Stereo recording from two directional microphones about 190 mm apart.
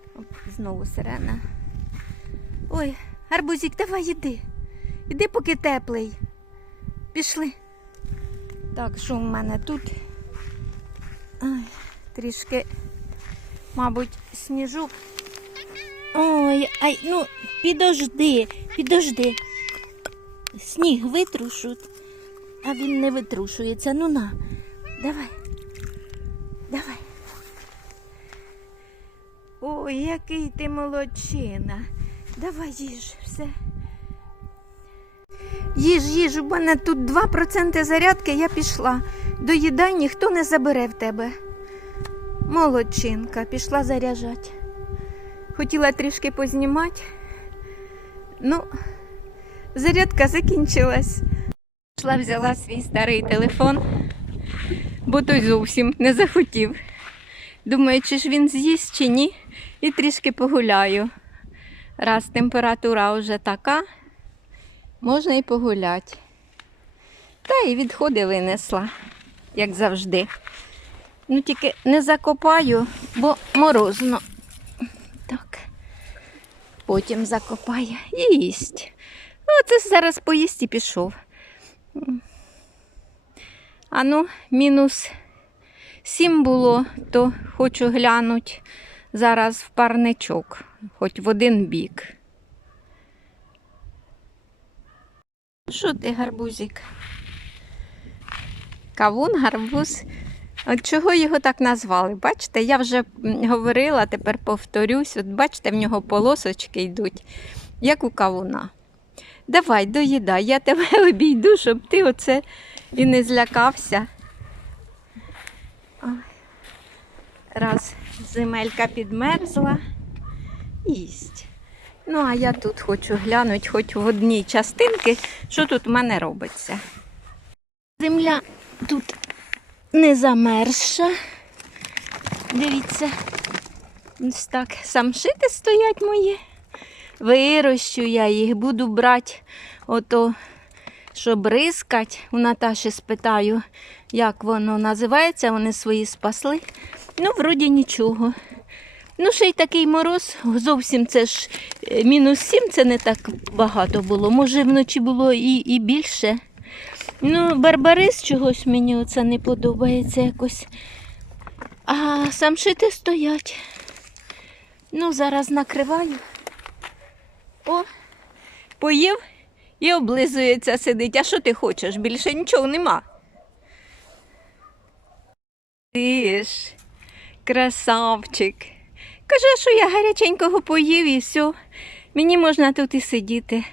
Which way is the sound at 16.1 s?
40° right (ahead or behind).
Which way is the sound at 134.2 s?
Centre (ahead or behind).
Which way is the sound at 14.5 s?
15° right (ahead or behind).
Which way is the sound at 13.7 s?
5° right (ahead or behind).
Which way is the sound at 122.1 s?
15° right (ahead or behind).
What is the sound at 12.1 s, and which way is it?
Speech, 10° right (ahead or behind).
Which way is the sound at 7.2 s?
5° right (ahead or behind).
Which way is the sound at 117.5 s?
10° right (ahead or behind).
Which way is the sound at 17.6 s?
35° right (ahead or behind).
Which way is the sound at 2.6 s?
Centre (ahead or behind).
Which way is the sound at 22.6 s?
20° right (ahead or behind).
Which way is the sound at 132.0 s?
35° right (ahead or behind).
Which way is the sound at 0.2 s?
15° right (ahead or behind).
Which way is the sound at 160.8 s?
5° left (ahead or behind).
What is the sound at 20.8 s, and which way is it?
Speech, 30° right (ahead or behind).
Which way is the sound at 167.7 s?
20° right (ahead or behind).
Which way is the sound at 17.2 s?
20° right (ahead or behind).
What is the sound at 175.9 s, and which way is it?
A woman's voice, 5° right (ahead or behind).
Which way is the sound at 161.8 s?
Centre (ahead or behind).